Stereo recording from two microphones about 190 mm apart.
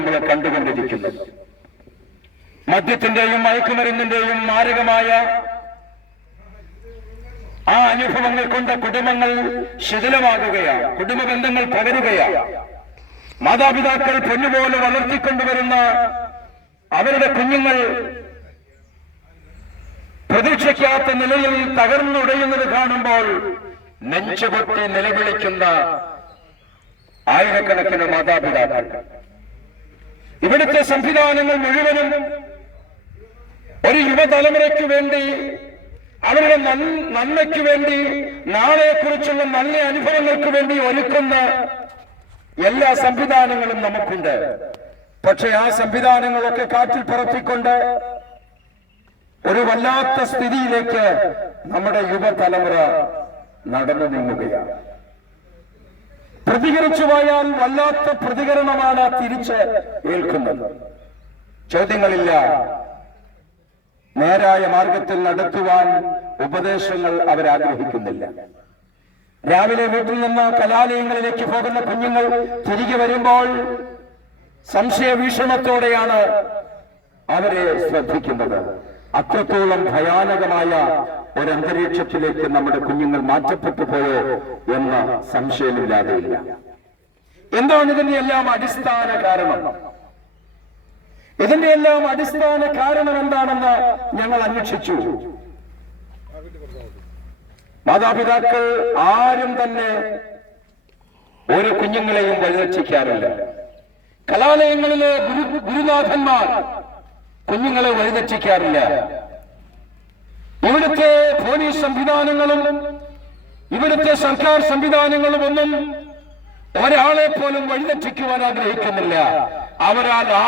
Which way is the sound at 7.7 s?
40° right (ahead or behind).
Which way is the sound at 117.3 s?
65° right (ahead or behind).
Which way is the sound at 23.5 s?
50° right (ahead or behind).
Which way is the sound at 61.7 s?
65° right (ahead or behind).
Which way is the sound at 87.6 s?
60° right (ahead or behind).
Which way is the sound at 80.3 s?
60° right (ahead or behind).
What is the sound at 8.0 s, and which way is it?
A man's voice, 60° right (ahead or behind).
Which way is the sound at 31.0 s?
60° right (ahead or behind).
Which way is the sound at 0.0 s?
65° right (ahead or behind).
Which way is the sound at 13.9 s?
65° right (ahead or behind).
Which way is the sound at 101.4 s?
65° right (ahead or behind).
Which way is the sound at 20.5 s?
40° right (ahead or behind).